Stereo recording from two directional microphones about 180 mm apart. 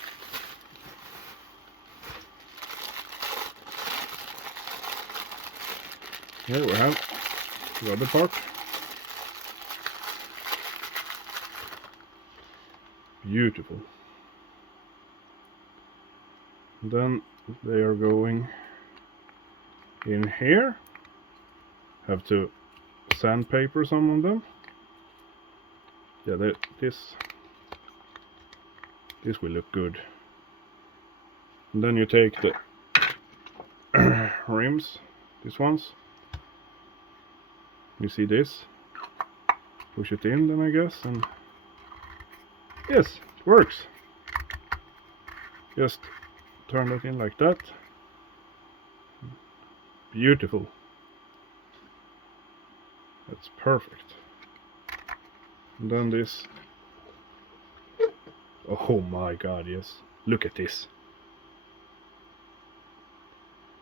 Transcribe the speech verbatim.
Here we have the other part. Beautiful. Then they are going in here. Have to sandpaper some of them. Yeah, they, this this will look good. And then you take the rims, these ones. You see this? Push it in then, I guess, and yes, it works. Just turn it in like that. Beautiful. That's perfect. And then this. Oh my god, yes. Look at this.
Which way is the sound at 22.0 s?
50° right (ahead or behind).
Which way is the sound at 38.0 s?
45° right (ahead or behind).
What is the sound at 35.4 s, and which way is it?
Speech, 40° right (ahead or behind).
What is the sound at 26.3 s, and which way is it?
Speech, 50° right (ahead or behind).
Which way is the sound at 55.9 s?
45° right (ahead or behind).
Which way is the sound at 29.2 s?
45° right (ahead or behind).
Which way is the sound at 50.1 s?
45° right (ahead or behind).